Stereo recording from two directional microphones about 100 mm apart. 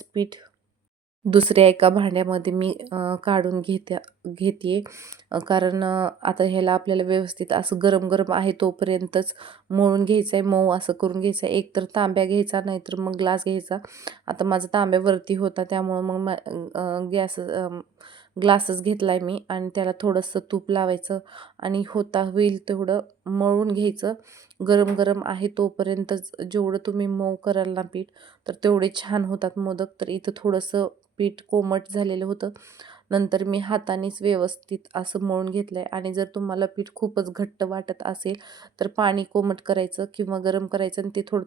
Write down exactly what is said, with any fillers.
पीठ दुसऱ्या एका भांड्यामध्ये मी काढून घेते घेते कारण आता ह्याला आपल्याला व्यवस्थित असं गरम गरम आहे तोपर्यंतच मळून घ्यायचं आहे, मऊ असं करून घ्यायचं आहे. एक तर तांब्या घ्यायचा नाहीतर मग ग्लास घ्यायचा. आता माझा तांब्यावरती होता त्यामुळं मग गॅस ग्लासच घेतला आहे मी आणि त्याला थोडंसं तूप लावायचं आणि होता होईल तेवढं मळून घ्यायचं. गरम गरम आहे तोपर्यंतच जेवढं तुम्ही मऊ कराल ना पीठ तर तेवढे छान होतात मोदक. तर इथं थोडंसं पीठ कोमट झालेलं होतं, नंतर मी हातानेच व्यवस्थित असं मळून घेतलं आहे. आणि जर तुम्हाला पीठ खूपच घट्ट वाटत असेल तर पाणी कोमट करायचं किंवा गरम करायचं आणि ते थोडं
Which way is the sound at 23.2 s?
35° right (ahead or behind).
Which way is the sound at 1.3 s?
60° right (ahead or behind).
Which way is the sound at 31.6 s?
45° right (ahead or behind).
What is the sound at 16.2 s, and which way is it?
A woman's voice, 65° right (ahead or behind).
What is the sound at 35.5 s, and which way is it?
A woman's voice, 55° right (ahead or behind).